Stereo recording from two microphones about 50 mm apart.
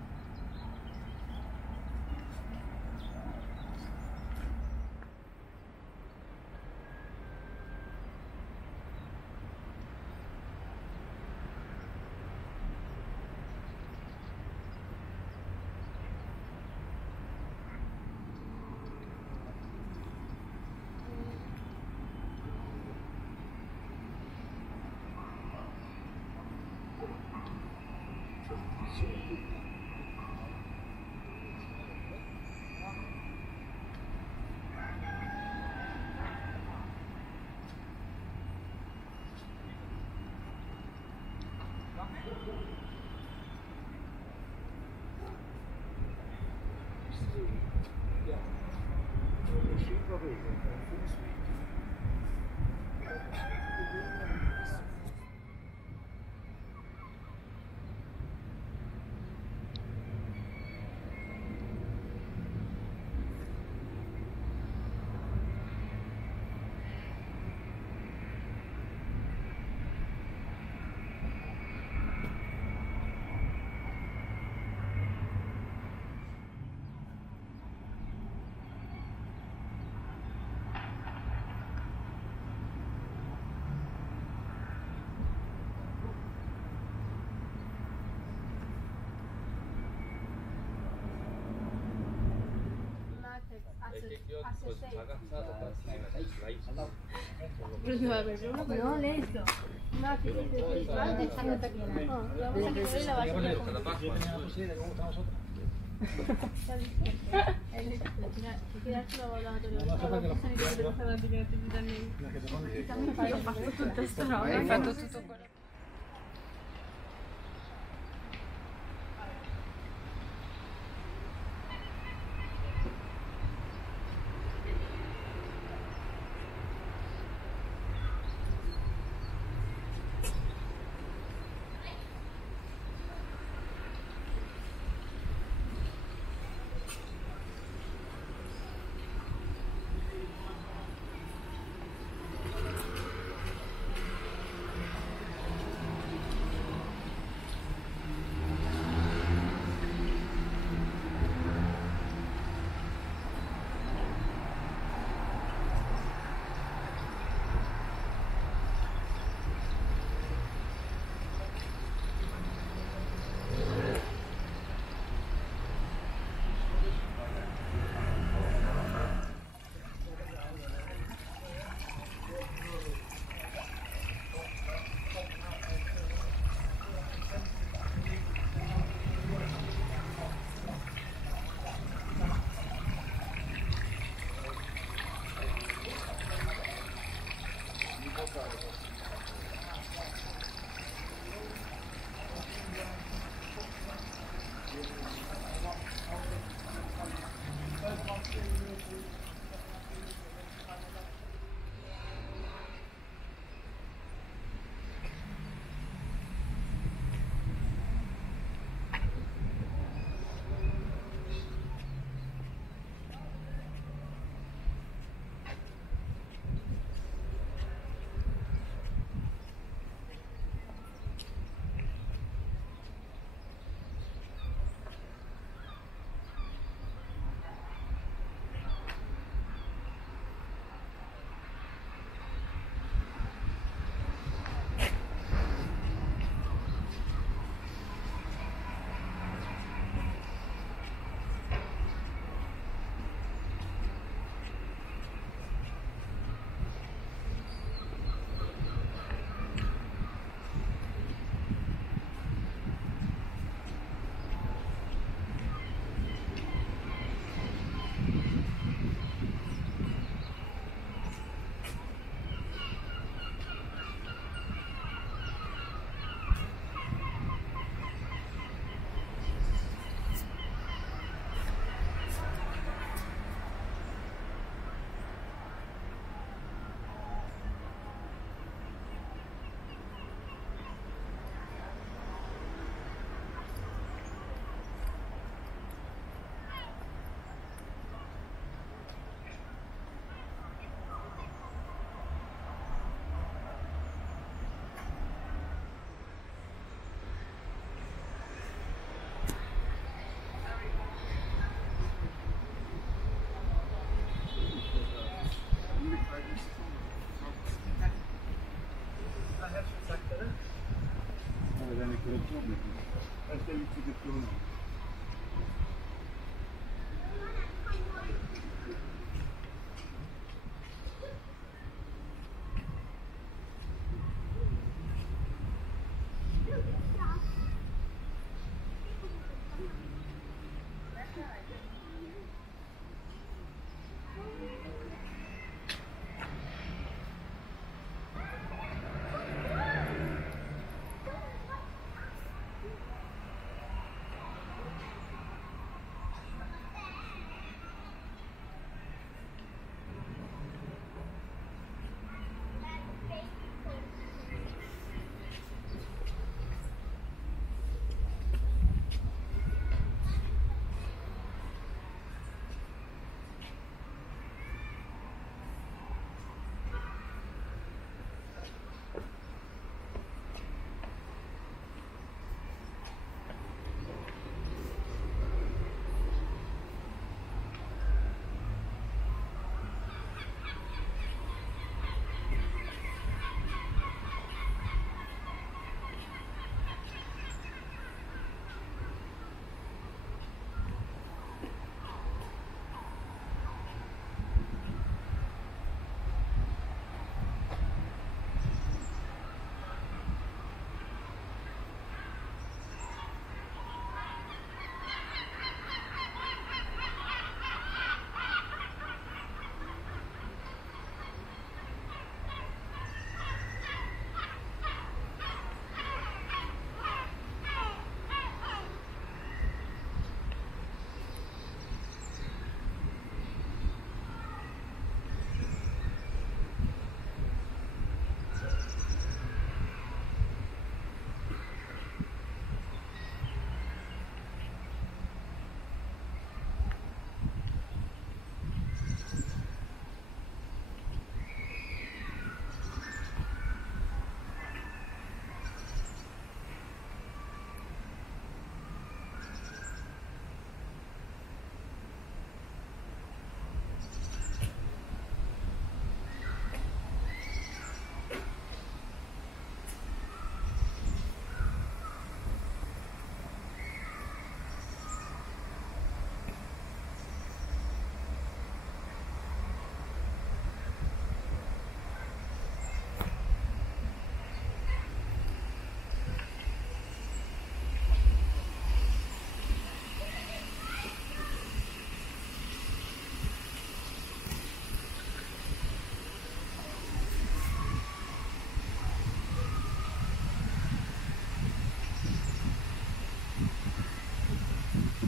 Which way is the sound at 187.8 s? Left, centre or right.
Centre.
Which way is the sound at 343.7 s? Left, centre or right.
Centre.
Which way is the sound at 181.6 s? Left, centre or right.
Centre.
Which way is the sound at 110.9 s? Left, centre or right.
Centre.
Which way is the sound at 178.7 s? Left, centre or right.
Centre.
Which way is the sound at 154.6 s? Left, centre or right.
Centre.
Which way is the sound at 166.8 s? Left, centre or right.
Centre.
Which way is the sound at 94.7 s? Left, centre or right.
Centre.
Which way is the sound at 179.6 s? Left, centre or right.
Centre.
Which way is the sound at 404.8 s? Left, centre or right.
Centre.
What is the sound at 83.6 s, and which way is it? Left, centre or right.
Vehicle, centre.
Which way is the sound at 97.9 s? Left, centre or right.
Centre.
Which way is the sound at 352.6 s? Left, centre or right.
Right.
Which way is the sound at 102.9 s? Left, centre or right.
Centre.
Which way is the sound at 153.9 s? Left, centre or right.
Centre.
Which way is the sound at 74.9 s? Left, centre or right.
Centre.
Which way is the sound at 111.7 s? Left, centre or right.
Centre.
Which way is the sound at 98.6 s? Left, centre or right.
Centre.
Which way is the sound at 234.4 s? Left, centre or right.
Centre.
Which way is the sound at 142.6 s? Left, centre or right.
Centre.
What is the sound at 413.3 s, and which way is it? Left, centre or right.
Fowl, centre.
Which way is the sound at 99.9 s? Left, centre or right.
Centre.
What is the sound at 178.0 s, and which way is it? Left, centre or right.
Water, left.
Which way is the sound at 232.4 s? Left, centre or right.
Centre.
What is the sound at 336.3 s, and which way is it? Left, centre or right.
Vehicle, centre.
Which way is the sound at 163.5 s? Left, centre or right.
Centre.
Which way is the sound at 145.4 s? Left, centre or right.
Centre.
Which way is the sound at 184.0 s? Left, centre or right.
Centre.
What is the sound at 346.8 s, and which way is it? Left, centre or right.
Children playing, centre.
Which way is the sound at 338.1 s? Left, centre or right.
Centre.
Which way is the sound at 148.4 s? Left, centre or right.
Centre.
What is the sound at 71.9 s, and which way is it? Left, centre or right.
Vehicle, centre.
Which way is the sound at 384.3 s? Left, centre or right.
Centre.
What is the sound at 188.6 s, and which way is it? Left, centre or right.
Water, centre.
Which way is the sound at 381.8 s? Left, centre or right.
Centre.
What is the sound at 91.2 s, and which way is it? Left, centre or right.
Vehicle, centre.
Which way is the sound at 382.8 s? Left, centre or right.
Centre.